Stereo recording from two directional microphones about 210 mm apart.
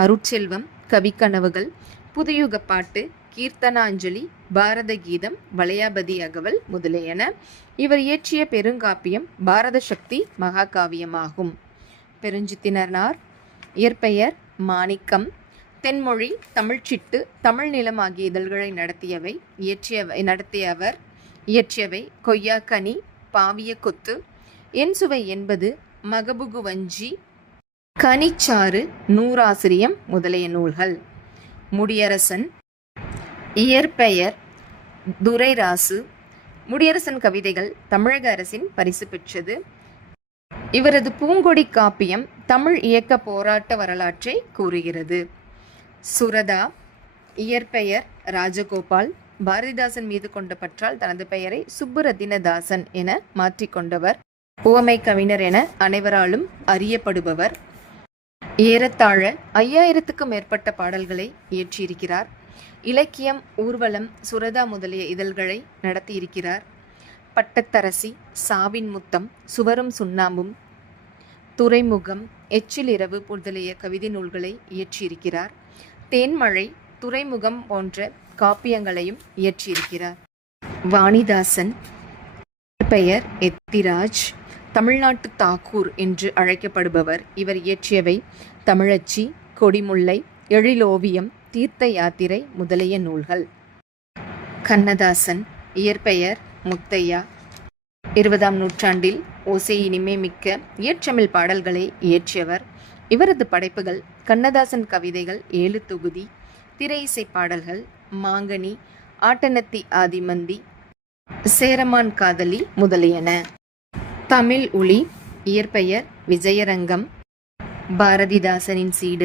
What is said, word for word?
அருட்செல்வம், கவிக்கனவுகள், புதுயுகப்பாட்டு, கீர்த்தனாஞ்சலி, பாரத கீதம், வளையாபதி அகவல் முதலியன இவர் இயற்றிய பெருங்காப்பியம் பாரத சக்தி மகாகாவியமாகும். பெருஞ்சித்திரனார் இயற்பெயர் மாணிக்கம். தென்மொழி, தமிழ்ச்சிட்டு, தமிழ் நிலம் ஆகிய இதழ்களை நடத்தியவை இயற்றியவை நடத்தியவர் இயற்றியவை கொய்யாக்கனி, பாவிய கொத்து, என் சுவை என்பது, மகபுகுவஞ்சி, கனிச்சாறு, நூறாசிரியம் முதலிய நூல்கள். முடியரசன் இயற்பெயர் துரைராசு. முடியரசன் கவிதைகள் தமிழக அரசின் பரிசு பெற்றது. இவரது பூங்கொடி காப்பியம் தமிழ் இயக்க போராட்ட வரலாற்றை கூறுகிறது. சுரதா இயற்பெயர் ராஜகோபால். பாரதிதாசன் மீது கொண்ட பற்றால் தனது பெயரை சுப்புரத்தினதாசன் என மாற்றிக்கொண்டவர். உவமை கவிஞர் என அனைவராலும் அறியப்படுபவர். ஏறத்தாழ ஐயாயிரத்துக்கும் மேற்பட்ட பாடல்களை இயற்றியிருக்கிறார். இலக்கியம், ஊர்வலம், சுரதா முதலிய இதழ்களை நடத்தியிருக்கிறார். பட்டத்தரசி, சாவின் முத்தம், சுவரும் சுண்ணாம்பும், துறைமுகம், எச்சில் இரவு முதலிய கவிதை நூல்களை இயற்றியிருக்கிறார். தேன்மழை, துறைமுகம் போன்ற காப்பியங்களையும் இயற்றியிருக்கிறார். வாணிதாசன் பெயர் எத்திராஜ். தமிழ்நாட்டு தாக்கூர் என்று அழைக்கப்படுபவர். இவர் இயற்றியவை தமிழச்சி, கொடிமுல்லை, எழிலோவியம், தீர்த்த யாத்திரை முதலிய நூல்கள். கண்ணதாசன் இயற்பெயர் முத்தையா. இருபதாம் நூற்றாண்டில் ஓசை இனிமை மிக்க இயற்றமிழ் பாடல்களை இயற்றியவர். இவரது படைப்புகள் கண்ணதாசன் கவிதைகள் ஏழு தொகுதி, திரை இசை பாடல்கள் மாங்கனி, ஆட்டனத்தி ஆதிமந்தி, சேரமான் காதலி முதலியன. தமிழ் ஒளி இயற்பெயர் விஜயரங்கம். பாரதிதாசனின் சீடர்.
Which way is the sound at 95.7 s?
40° right (ahead or behind).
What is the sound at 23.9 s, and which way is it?
A woman's voice, 40° right (ahead or behind).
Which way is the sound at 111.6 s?
40° right (ahead or behind).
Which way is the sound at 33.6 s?
50° right (ahead or behind).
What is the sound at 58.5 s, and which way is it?
Speech, 45° right (ahead or behind).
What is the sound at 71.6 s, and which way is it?
Speech, 40° right (ahead or behind).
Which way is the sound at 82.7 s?
40° right (ahead or behind).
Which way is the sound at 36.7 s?
45° right (ahead or behind).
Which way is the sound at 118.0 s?
40° right (ahead or behind).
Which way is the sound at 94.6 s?
40° right (ahead or behind).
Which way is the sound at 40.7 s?
40° right (ahead or behind).